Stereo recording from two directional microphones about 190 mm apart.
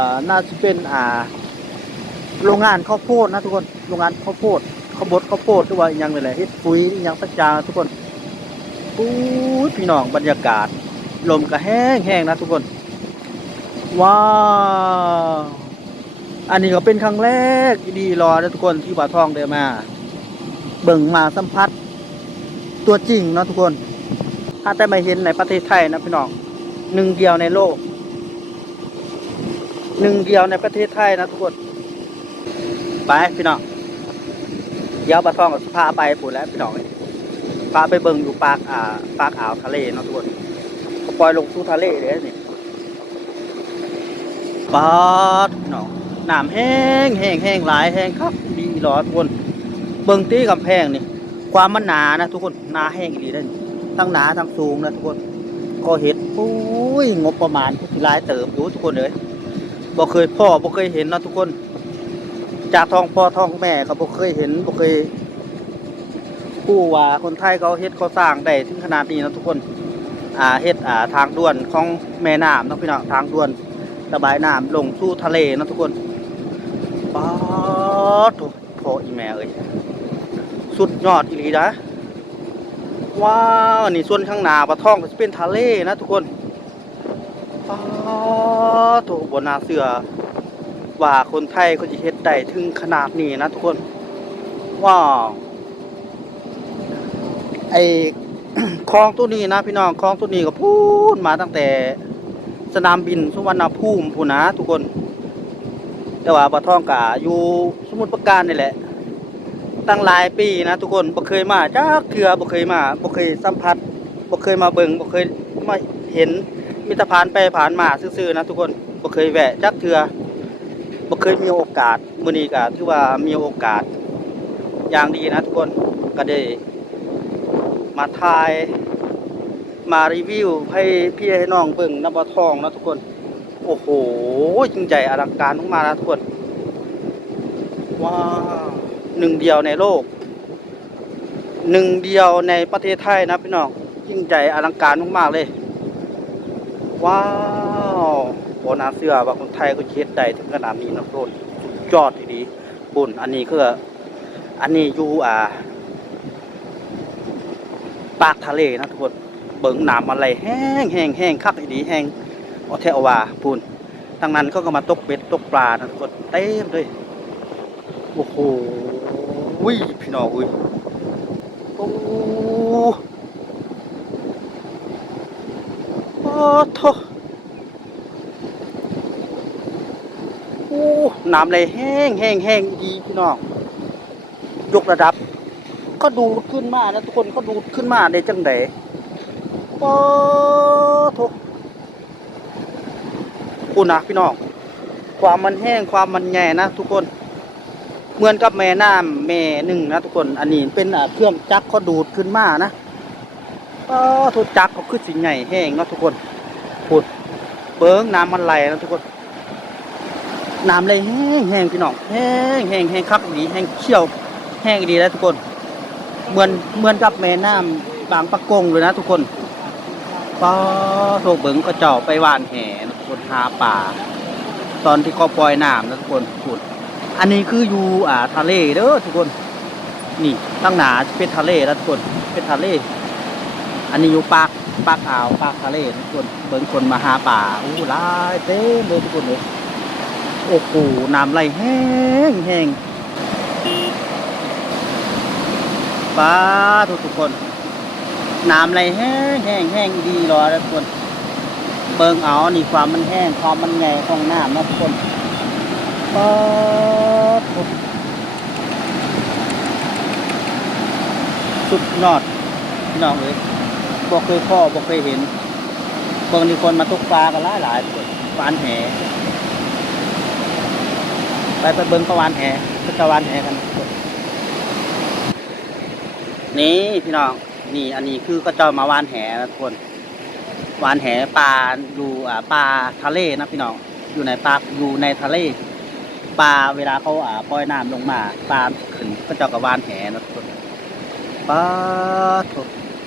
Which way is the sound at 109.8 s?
5° right (ahead or behind).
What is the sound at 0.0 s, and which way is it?
Speech, 20° right (ahead or behind).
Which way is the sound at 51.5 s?
10° right (ahead or behind).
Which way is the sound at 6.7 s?
20° right (ahead or behind).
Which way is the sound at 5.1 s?
Centre (ahead or behind).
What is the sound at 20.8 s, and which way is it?
Speech, 15° right (ahead or behind).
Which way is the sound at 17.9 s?
Centre (ahead or behind).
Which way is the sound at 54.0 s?
20° right (ahead or behind).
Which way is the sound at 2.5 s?
15° right (ahead or behind).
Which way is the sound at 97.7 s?
20° right (ahead or behind).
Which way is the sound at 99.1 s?
Centre (ahead or behind).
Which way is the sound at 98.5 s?
15° right (ahead or behind).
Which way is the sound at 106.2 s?
5° right (ahead or behind).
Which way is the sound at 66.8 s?
30° right (ahead or behind).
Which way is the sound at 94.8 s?
Centre (ahead or behind).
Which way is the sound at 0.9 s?
10° right (ahead or behind).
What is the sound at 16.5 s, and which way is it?
Speech, 10° right (ahead or behind).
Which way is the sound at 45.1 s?
Centre (ahead or behind).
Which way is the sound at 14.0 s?
10° right (ahead or behind).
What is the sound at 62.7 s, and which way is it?
Speech, centre (ahead or behind).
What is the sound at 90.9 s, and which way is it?
Speech, 5° right (ahead or behind).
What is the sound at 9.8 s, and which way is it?
Speech, 5° right (ahead or behind).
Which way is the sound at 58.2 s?
5° right (ahead or behind).